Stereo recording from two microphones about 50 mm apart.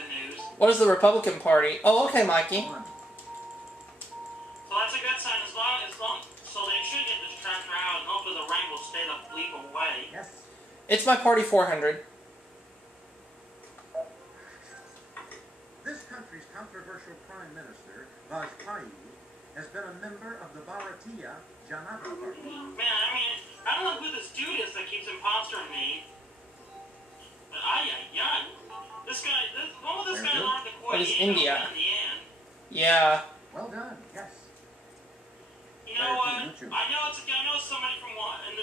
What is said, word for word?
What is the Republican Party? Oh, okay, Mikey. So that's a good sign. As long as long, so they should get this tractor out, and hopefully the rain will stay the bleep away. Yes. It's my party four hundred. This country's controversial Prime Minister, Vajpayee, has been a member of the Bharatiya Janata Party. Man, I mean, I don't know who this dude is that keeps impostering me. But ay, ay, ay. This guy, this, what was this guy learn the Kuwait? It is India. In the end. Yeah. Well done, yes. You know what? I know it's, I know somebody from one.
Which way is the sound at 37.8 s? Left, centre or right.
Left.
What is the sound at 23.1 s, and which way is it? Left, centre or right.
A woman's voice, left.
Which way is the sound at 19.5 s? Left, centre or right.
Centre.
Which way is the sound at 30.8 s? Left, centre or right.
Left.